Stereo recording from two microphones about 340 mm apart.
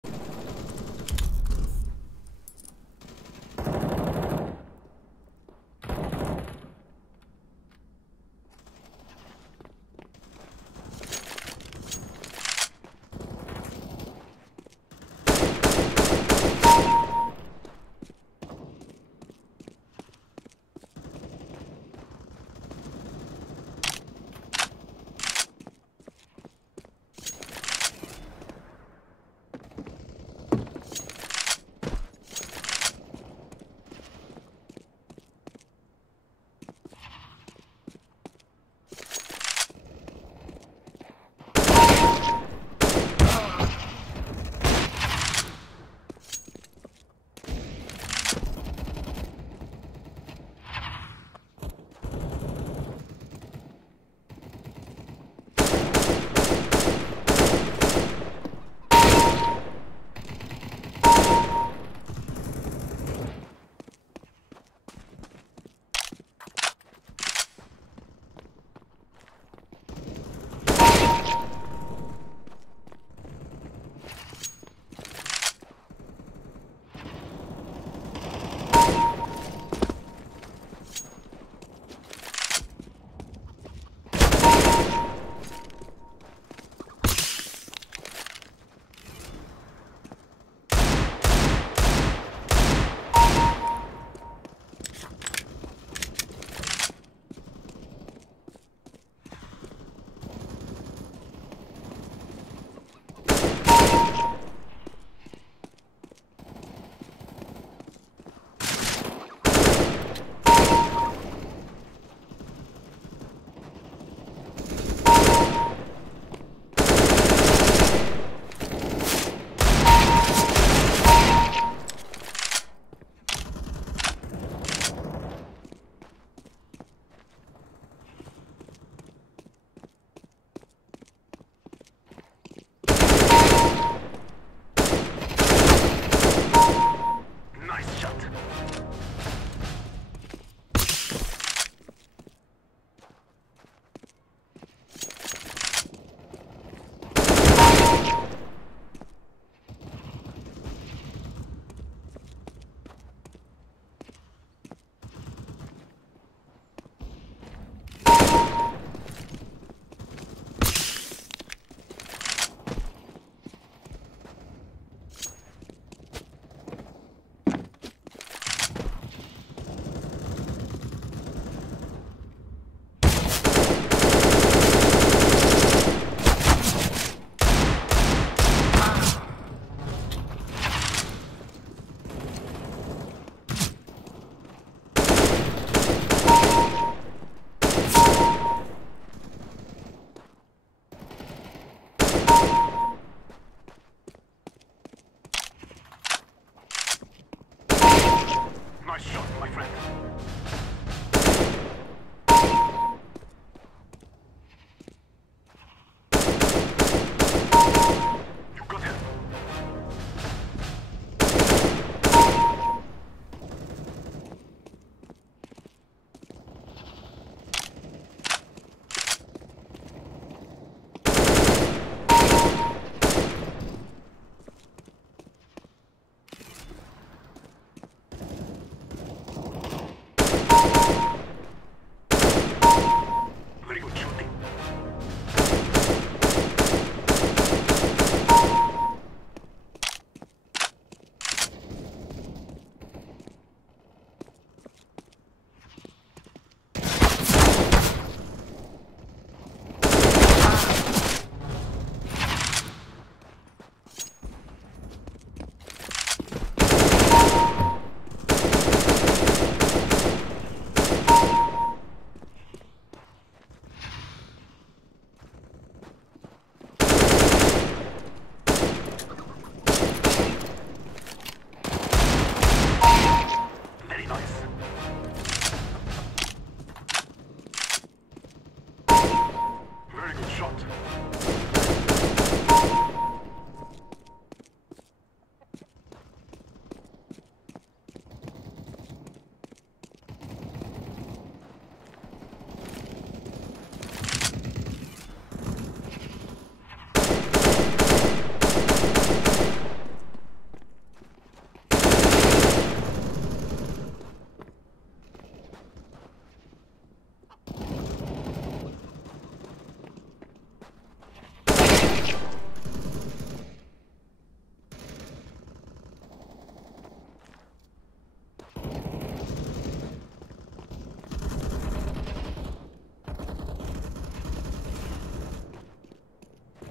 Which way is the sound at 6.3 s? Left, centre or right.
Centre.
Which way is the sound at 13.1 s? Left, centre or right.
Centre.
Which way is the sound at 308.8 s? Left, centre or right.
Left.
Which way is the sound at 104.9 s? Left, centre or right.
Centre.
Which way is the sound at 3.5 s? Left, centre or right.
Centre.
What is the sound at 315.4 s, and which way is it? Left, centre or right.
Vehicle, right.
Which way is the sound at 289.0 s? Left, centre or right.
Centre.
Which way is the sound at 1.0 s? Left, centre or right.
Centre.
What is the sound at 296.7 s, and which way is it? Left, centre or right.
Machine gun, centre.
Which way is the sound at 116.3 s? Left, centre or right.
Centre.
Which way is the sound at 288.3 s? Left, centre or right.
Centre.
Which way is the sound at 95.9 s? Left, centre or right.
Centre.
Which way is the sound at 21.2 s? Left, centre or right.
Left.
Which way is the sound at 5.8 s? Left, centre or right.
Centre.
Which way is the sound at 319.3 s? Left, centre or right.
Left.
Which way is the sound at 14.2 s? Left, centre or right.
Centre.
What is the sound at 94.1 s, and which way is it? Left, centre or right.
Music, centre.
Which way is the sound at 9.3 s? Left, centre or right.
Centre.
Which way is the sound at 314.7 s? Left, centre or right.
Right.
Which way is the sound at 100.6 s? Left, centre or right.
Right.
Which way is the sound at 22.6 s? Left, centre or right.
Left.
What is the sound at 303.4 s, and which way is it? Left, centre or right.
Machine gun, right.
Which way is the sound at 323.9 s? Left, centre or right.
Right.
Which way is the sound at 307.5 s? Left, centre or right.
Centre.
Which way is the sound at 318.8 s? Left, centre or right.
Centre.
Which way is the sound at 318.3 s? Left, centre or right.
Centre.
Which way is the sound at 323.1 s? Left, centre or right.
Centre.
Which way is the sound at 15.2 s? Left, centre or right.
Centre.